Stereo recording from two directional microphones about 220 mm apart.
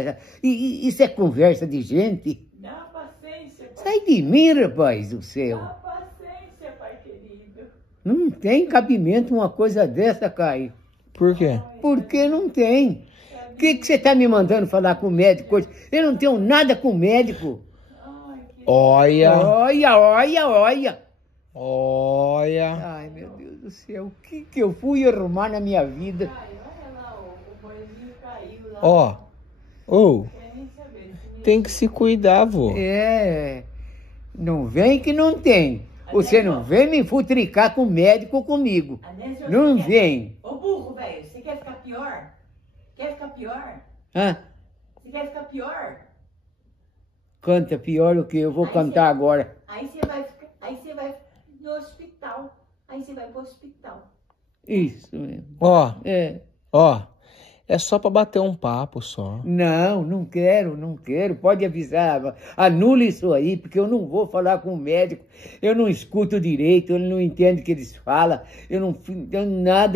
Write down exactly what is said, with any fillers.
E, isso é conversa de gente? Dá paciência, pai. Sai de mim, rapaz do céu. Dá paciência, pai querido. Não tem cabimento uma coisa dessa, Caio. Por quê? Porque não tem. O que, que você tá me mandando falar com o médico hoje? Eu não tenho nada com o médico. Olha. Olha, olha, olha. Olha. Ai, meu Deus do céu. O que, que eu fui arrumar na minha vida? Olha lá, o boizinho caiu lá. Ó. Oh. Tem que se cuidar, vô. É. Não vem que não tem. Você não vem me futricar com o médico comigo. Não vem. Ô burro, velho, você quer ficar pior? Quer ficar pior? Hã? Você quer ficar pior? Canta pior o que? Eu vou aí cantar cê, agora. Aí você vai, aí você vai no hospital. Aí você vai pro hospital. Isso mesmo. Ó. É. Ó. É só pra bater um papo só. Não, não quero, não quero. Pode avisar. Anula isso aí, porque eu não vou falar com o médico. Eu não escuto direito, ele não entende o que eles falam. Eu não tenho nada.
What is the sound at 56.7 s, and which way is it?
Speech, 25° left (ahead or behind).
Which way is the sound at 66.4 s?
10° left (ahead or behind).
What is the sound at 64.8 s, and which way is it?
Speech, 10° left (ahead or behind).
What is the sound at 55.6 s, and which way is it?
Speech, 25° left (ahead or behind).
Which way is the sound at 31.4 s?
30° left (ahead or behind).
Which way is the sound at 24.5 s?
Centre (ahead or behind).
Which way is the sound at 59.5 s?
10° left (ahead or behind).